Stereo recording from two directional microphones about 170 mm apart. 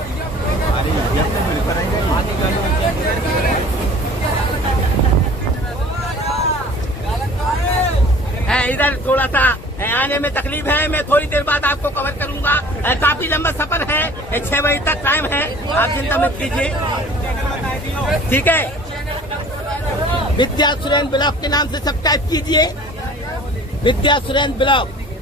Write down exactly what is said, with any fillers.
इधर थोड़ा सा आने में तकलीफ है, मैं थोड़ी देर बाद आपको कवर करूंगा। काफी लंबा सफर है, छह बजे तक टाइम है, आप चिंता मत कीजिए, ठीक है। विद्या सुरेंद्र ब्लॉग के नाम से सब्सक्राइब कीजिए, विद्या सुरेंद्र ब्लॉग।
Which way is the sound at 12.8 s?
10° left (ahead or behind).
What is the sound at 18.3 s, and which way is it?
Speech, 10° left (ahead or behind).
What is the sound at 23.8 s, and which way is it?
A man's voice, 30° left (ahead or behind).